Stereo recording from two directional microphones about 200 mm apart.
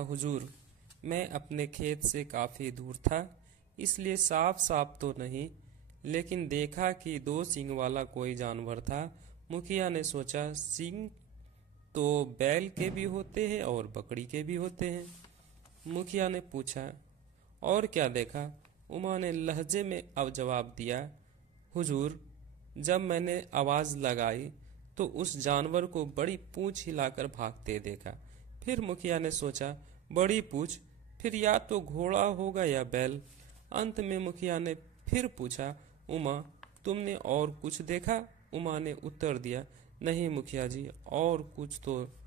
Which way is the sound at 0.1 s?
40° right (ahead or behind).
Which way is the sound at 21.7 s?
35° right (ahead or behind).